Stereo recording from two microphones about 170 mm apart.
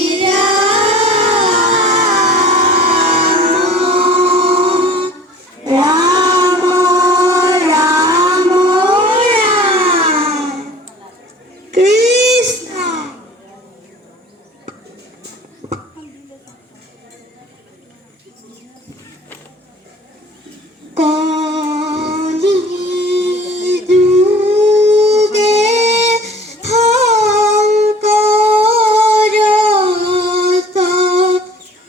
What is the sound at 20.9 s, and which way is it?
Humming, 35° right (ahead or behind).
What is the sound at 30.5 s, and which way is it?
Female singing, 35° right (ahead or behind).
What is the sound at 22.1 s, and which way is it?
Music, 35° right (ahead or behind).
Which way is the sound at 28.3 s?
35° right (ahead or behind).